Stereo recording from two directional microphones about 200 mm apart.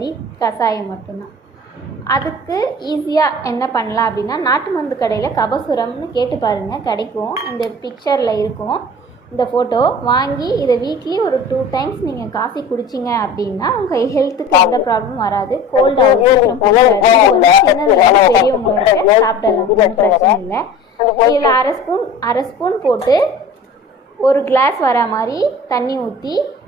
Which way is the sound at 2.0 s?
15° left (ahead or behind).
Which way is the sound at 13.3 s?
15° left (ahead or behind).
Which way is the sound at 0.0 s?
20° left (ahead or behind).